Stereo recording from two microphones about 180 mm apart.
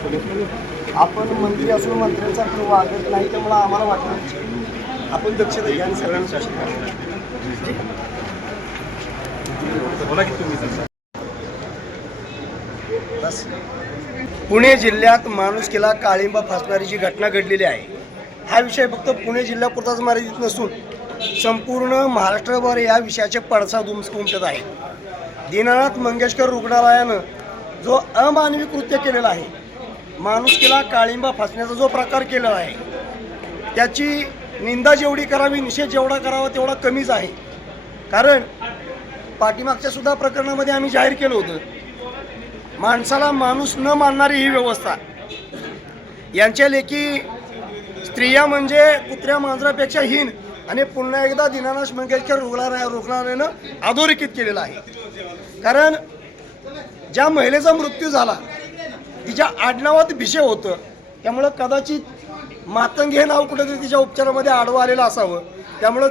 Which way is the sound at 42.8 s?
10° left (ahead or behind).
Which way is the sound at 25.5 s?
15° left (ahead or behind).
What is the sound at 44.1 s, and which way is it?
A man's voice, 5° left (ahead or behind).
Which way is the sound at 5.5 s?
15° left (ahead or behind).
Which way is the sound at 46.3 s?
Centre (ahead or behind).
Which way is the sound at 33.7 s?
10° left (ahead or behind).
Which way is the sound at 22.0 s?
15° left (ahead or behind).